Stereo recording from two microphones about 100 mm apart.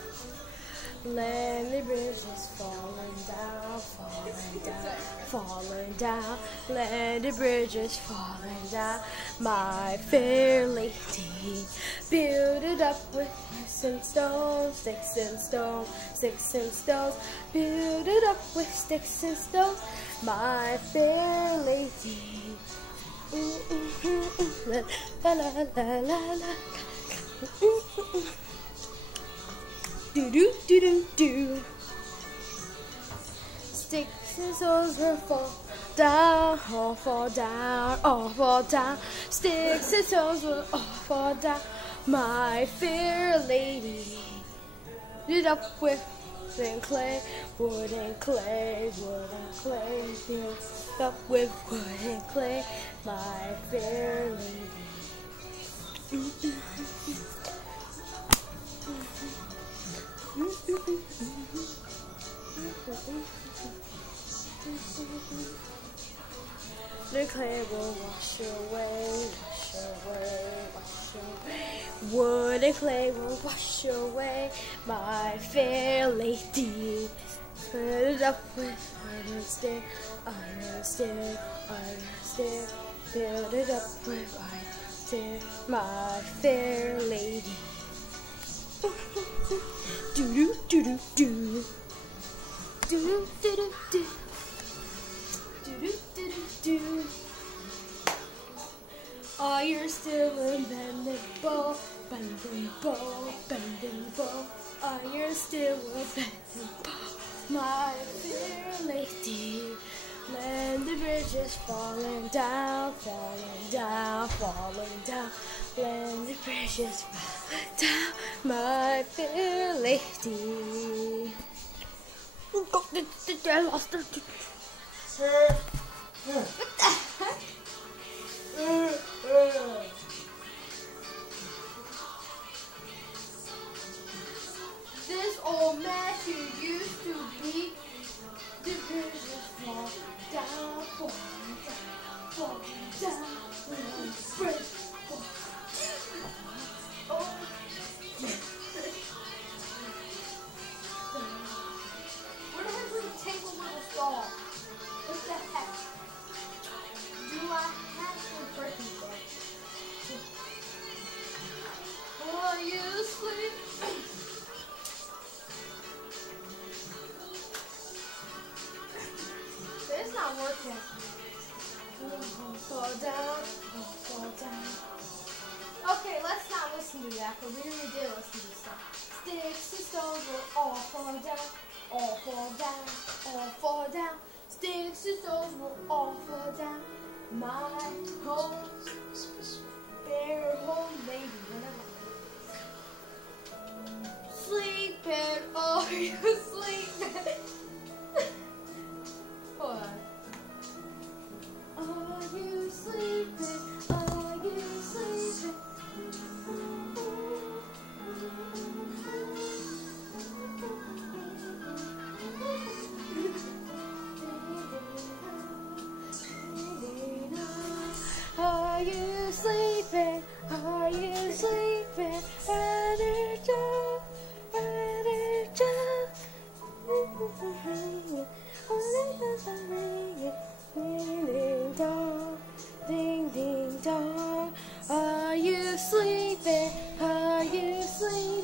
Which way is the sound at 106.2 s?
5° left (ahead or behind).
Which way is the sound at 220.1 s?
20° left (ahead or behind).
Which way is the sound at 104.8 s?
20° left (ahead or behind).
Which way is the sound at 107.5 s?
10° left (ahead or behind).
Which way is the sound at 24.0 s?
15° left (ahead or behind).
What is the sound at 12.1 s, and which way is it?
Music, 15° right (ahead or behind).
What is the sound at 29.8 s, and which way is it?
Speech, 5° left (ahead or behind).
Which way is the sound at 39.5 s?
15° left (ahead or behind).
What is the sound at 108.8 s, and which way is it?
Speech, centre (ahead or behind).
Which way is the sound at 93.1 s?
15° left (ahead or behind).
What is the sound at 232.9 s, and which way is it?
Music, 10° left (ahead or behind).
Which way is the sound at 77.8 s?
Centre (ahead or behind).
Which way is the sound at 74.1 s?
25° left (ahead or behind).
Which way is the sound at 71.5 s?
Centre (ahead or behind).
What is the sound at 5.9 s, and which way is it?
Speech, 5° left (ahead or behind).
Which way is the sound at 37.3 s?
5° left (ahead or behind).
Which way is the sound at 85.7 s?
Centre (ahead or behind).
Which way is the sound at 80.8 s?
Centre (ahead or behind).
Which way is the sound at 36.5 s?
20° left (ahead or behind).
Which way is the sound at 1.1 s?
10° left (ahead or behind).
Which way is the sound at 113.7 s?
5° left (ahead or behind).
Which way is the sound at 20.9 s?
35° left (ahead or behind).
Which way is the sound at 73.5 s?
45° left (ahead or behind).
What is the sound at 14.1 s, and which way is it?
Music, 25° right (ahead or behind).